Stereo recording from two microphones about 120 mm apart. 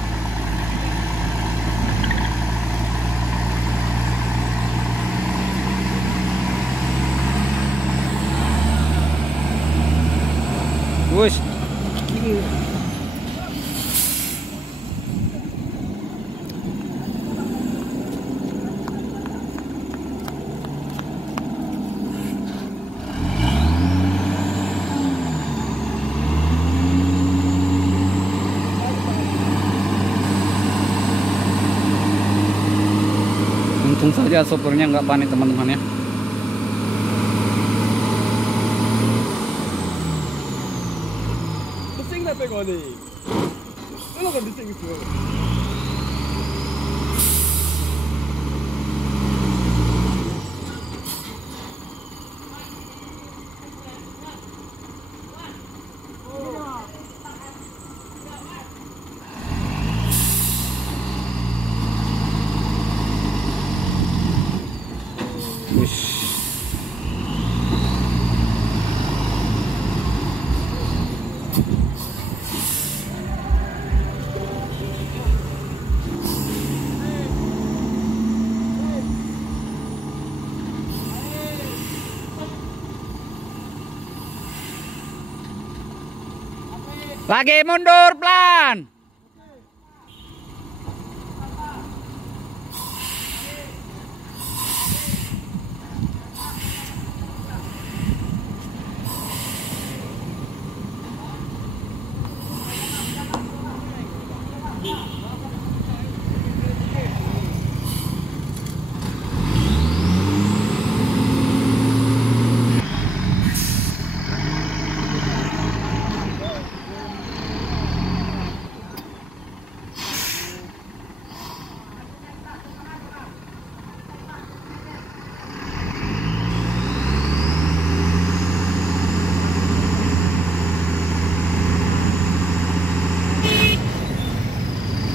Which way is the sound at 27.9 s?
5° left (ahead or behind).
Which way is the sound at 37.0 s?
5° left (ahead or behind).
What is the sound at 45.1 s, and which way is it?
Vehicle, 5° left (ahead or behind).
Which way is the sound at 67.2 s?
5° left (ahead or behind).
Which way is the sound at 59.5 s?
5° left (ahead or behind).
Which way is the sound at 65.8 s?
15° left (ahead or behind).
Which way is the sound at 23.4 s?
Centre (ahead or behind).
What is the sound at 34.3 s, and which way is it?
Speech, centre (ahead or behind).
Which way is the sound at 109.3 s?
Centre (ahead or behind).